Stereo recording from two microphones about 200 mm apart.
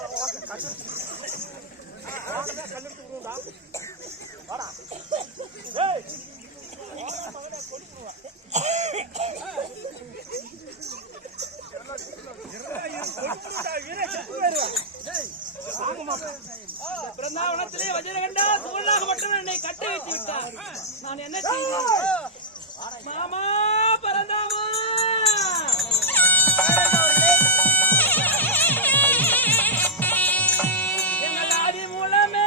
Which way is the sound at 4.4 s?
20° right (ahead or behind).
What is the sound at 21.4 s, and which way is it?
Speech, 20° left (ahead or behind).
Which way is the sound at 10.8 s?
55° right (ahead or behind).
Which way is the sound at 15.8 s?
30° right (ahead or behind).